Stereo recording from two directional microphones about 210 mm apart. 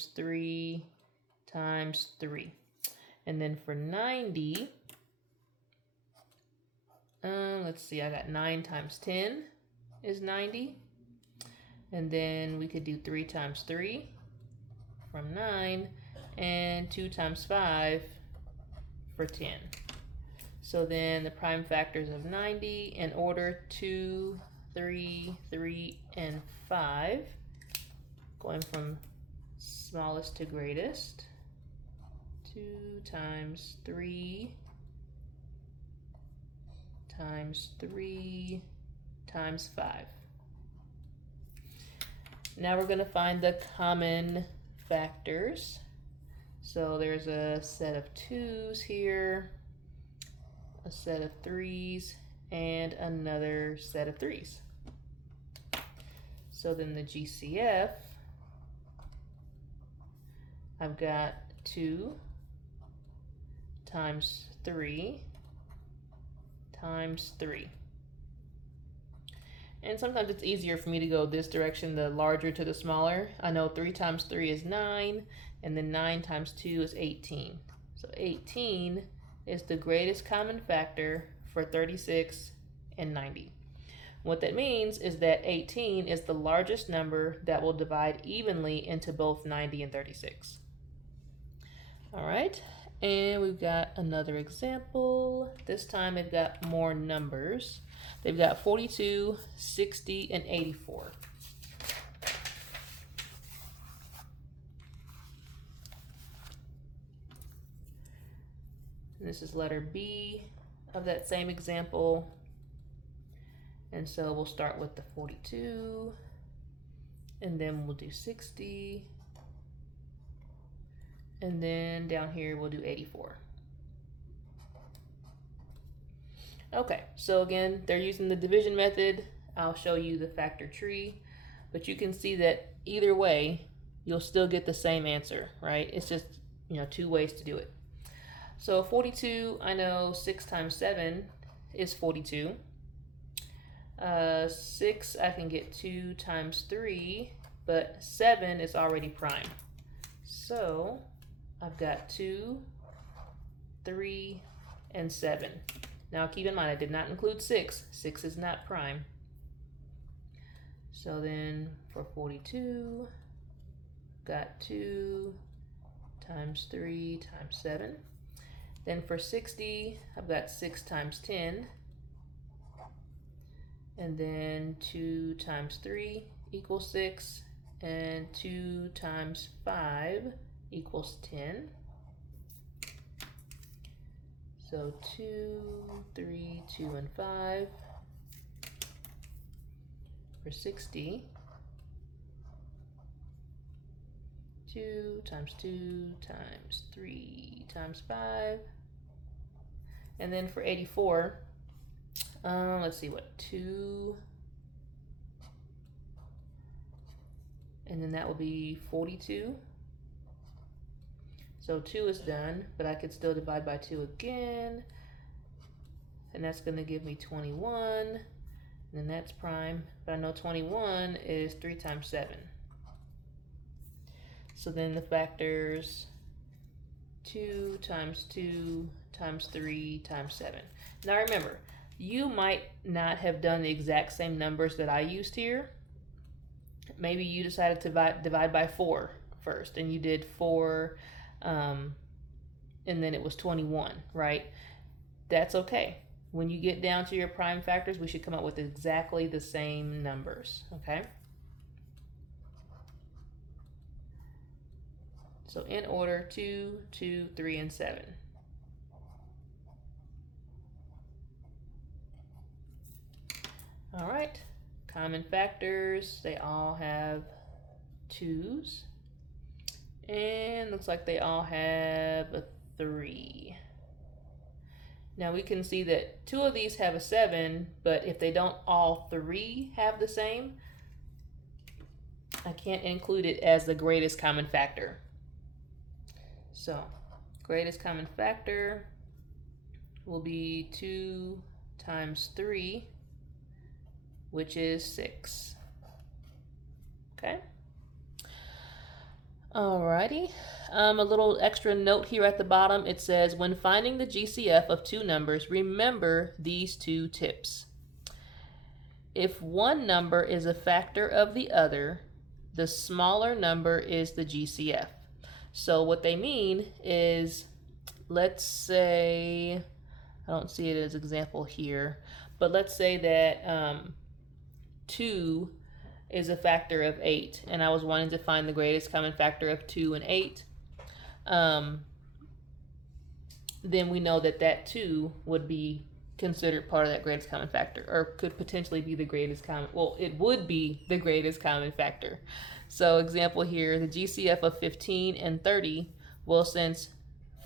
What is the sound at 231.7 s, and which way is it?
Speech, 40° right (ahead or behind).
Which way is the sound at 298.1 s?
25° right (ahead or behind).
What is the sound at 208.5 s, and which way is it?
Speech, 45° right (ahead or behind).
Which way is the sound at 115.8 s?
45° right (ahead or behind).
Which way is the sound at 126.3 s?
40° right (ahead or behind).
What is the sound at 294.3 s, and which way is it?
A woman's voice, 40° right (ahead or behind).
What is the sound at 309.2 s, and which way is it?
Speech, 20° right (ahead or behind).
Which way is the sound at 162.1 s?
45° right (ahead or behind).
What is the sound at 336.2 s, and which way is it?
Speech, 25° right (ahead or behind).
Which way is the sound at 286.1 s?
45° right (ahead or behind).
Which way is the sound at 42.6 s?
35° right (ahead or behind).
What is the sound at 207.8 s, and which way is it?
Speech, 45° right (ahead or behind).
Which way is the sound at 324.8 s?
30° right (ahead or behind).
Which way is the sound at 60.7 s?
40° right (ahead or behind).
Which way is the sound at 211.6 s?
45° right (ahead or behind).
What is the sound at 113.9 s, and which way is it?
Speech, 45° right (ahead or behind).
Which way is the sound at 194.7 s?
45° right (ahead or behind).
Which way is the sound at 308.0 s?
20° right (ahead or behind).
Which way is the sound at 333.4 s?
25° right (ahead or behind).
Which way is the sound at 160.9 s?
45° right (ahead or behind).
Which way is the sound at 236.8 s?
35° right (ahead or behind).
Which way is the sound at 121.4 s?
35° right (ahead or behind).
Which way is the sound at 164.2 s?
45° right (ahead or behind).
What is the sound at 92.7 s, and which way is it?
Speech, 25° right (ahead or behind).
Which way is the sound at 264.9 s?
40° right (ahead or behind).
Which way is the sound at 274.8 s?
40° right (ahead or behind).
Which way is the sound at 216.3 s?
40° right (ahead or behind).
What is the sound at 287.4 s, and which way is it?
Speech, 45° right (ahead or behind).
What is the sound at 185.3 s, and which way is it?
Music, 45° right (ahead or behind).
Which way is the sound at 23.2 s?
40° right (ahead or behind).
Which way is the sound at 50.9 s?
35° right (ahead or behind).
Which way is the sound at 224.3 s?
30° right (ahead or behind).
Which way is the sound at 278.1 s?
35° right (ahead or behind).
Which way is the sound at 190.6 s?
45° right (ahead or behind).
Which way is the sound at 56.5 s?
40° right (ahead or behind).